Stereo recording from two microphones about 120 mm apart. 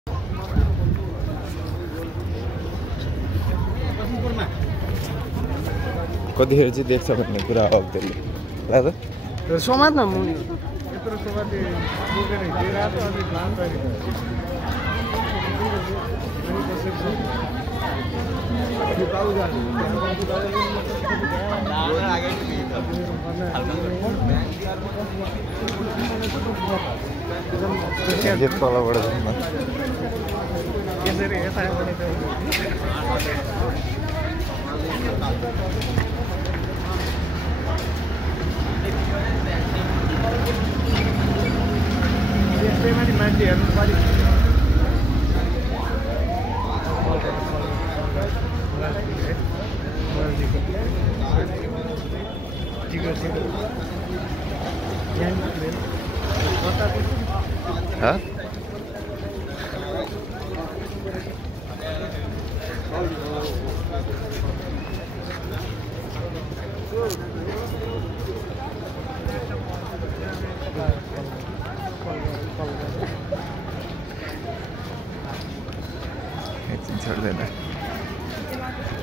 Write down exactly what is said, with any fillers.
कतिखेर चाहिँ देख्छ भन्ने कुरा हो त्यसले लाग्छ समाज न मुनि यत्रो समाजले बोकेर हिँडिरहेको अनि प्लान तलबाट यसरी यताबाट त्यसैमाथि मान्छे हेर्नु पर्यो हाँ छोड़ देना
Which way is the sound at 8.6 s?
85° left.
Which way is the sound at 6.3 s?
55° left (ahead or behind).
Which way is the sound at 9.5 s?
20° left (ahead or behind).